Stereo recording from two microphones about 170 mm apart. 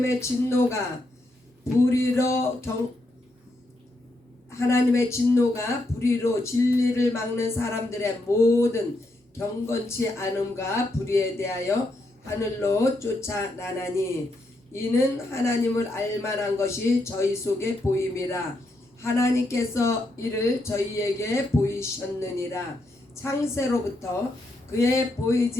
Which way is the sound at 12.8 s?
15° left (ahead or behind).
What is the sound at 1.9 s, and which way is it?
Speech, 15° left (ahead or behind).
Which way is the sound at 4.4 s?
15° left (ahead or behind).